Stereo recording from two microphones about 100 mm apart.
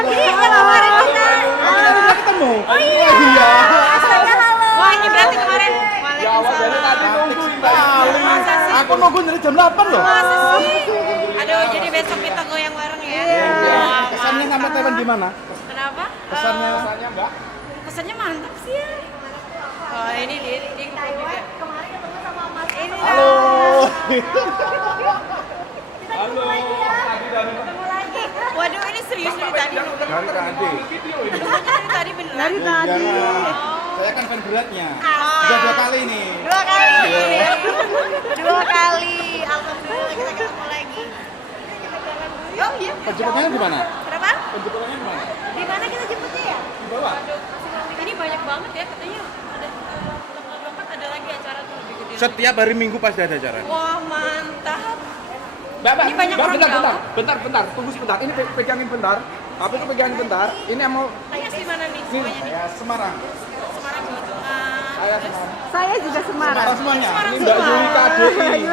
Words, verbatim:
ketemu. Oh iya. Asalnya halo. Wah, ini berarti kemarin. Waalaikumsalam. Aku nunggu dari jam delapan loh. Masa sih? Aduh, jadi besok kita goyang bareng ya. Kesannya sama Taiwan gimana? Kenapa? Kesannya kesannya Mbak? Kesannya mantap sih ya. Oh, ini dia di Taiwan. Kemarin ketemu sama Mas. Halo. Halo. Ketemu lagi. Waduh, ini serius dari tadi. Dari tadi. Dari tadi beneran. Dari tadi. Saya kan fan beratnya. Sudah dua kali nih. Dua kali. Dua kali. Alhamdulillah kita ketemu lagi. Oh iya. Penjemputannya di mana? Kenapa? Penjemputannya di mana? Di mana kita jemputnya ya? Di bawah. Ini banyak banget ya, katanya ada tanggal dua puluh empat ada lagi acara tuh lebih gede. Setiap hari Minggu pasti ada acara. Wah, mantap. Mbak, Mbak, ini banyak Mbak, orang bentar, bentar, bentar, bentar, tunggu sebentar. Ini pe pegangin bentar. Tapi itu pegangin bentar. Ini mau Ayah di mana nih? Semuanya nih. Saya Semarang. Semarang juga. Uh, saya Semarang. Saya juga Semarang. Semarang semuanya. Semarang ini Mbak Yulika Doi.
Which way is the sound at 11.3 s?
Centre (ahead or behind).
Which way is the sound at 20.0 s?
Centre (ahead or behind).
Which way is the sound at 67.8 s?
50° left (ahead or behind).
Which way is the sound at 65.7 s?
15° left (ahead or behind).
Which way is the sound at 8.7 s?
40° left (ahead or behind).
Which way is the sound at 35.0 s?
5° left (ahead or behind).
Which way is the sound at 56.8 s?
60° left (ahead or behind).